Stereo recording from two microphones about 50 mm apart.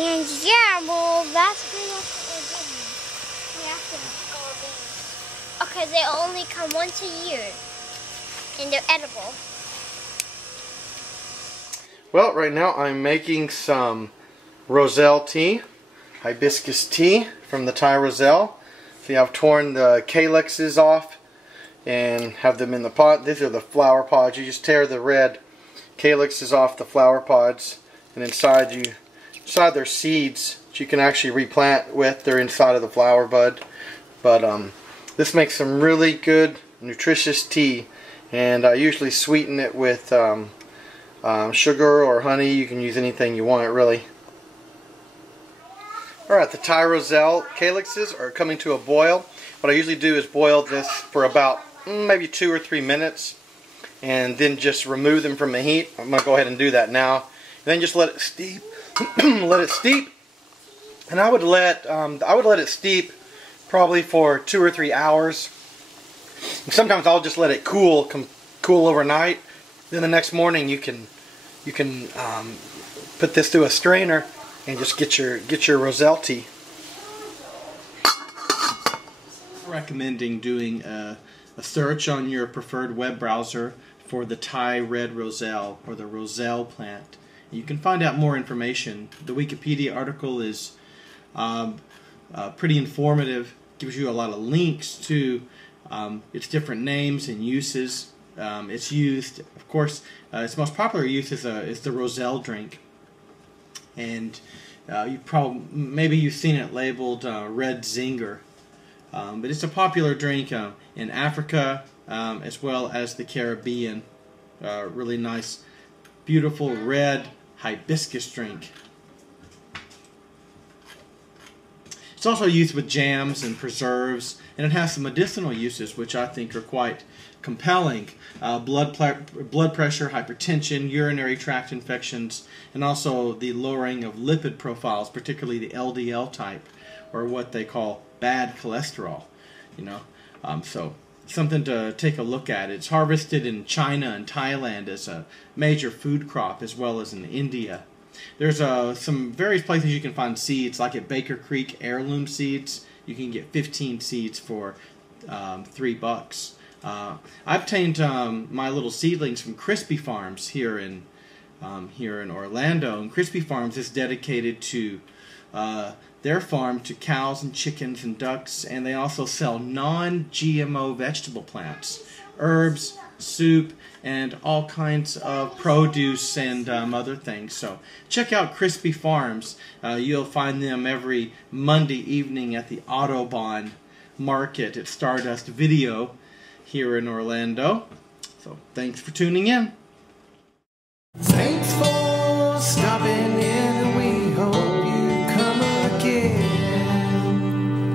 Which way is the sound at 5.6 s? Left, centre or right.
Left.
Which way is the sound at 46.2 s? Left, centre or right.
Centre.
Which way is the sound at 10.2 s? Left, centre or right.
Centre.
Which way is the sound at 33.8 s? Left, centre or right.
Centre.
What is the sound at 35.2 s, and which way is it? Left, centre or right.
Speech, centre.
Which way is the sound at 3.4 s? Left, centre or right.
Centre.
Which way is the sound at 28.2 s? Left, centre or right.
Right.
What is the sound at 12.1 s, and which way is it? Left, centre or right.
Speech, centre.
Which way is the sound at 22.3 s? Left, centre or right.
Centre.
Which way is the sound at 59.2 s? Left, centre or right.
Centre.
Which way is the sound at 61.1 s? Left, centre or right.
Centre.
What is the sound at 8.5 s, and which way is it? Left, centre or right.
Speech, centre.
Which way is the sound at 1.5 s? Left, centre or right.
Centre.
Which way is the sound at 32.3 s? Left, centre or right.
Centre.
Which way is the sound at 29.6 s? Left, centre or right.
Centre.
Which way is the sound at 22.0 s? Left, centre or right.
Centre.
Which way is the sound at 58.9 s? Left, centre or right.
Right.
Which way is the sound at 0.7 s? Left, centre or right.
Centre.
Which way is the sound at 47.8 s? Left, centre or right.
Centre.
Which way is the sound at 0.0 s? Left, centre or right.
Centre.